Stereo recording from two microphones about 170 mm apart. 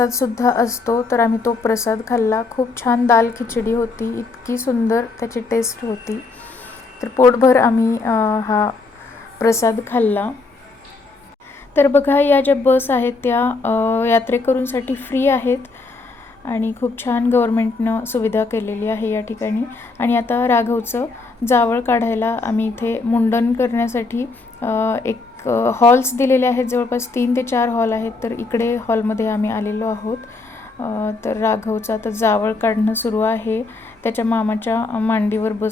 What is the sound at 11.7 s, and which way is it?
A woman's voice, 15° left (ahead or behind).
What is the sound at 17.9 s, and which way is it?
A woman's voice, 15° left (ahead or behind).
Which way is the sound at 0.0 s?
15° left (ahead or behind).